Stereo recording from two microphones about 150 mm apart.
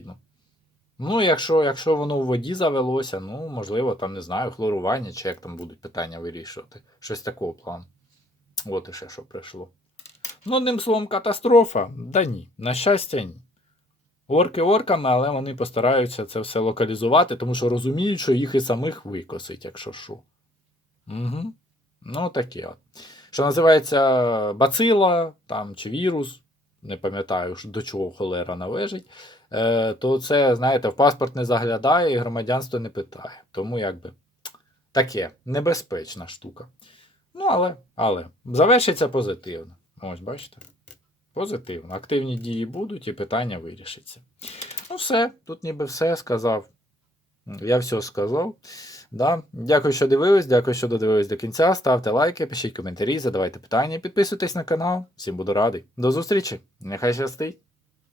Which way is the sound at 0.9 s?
30° left (ahead or behind).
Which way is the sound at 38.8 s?
40° left (ahead or behind).